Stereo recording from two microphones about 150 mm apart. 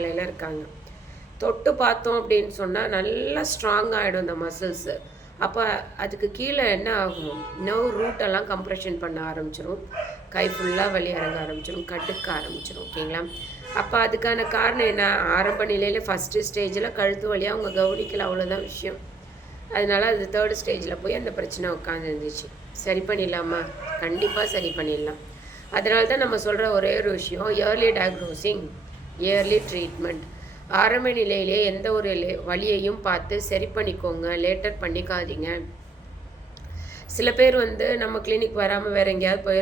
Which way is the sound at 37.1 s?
15° left (ahead or behind).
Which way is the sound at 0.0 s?
15° left (ahead or behind).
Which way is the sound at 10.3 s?
15° left (ahead or behind).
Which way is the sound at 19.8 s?
15° left (ahead or behind).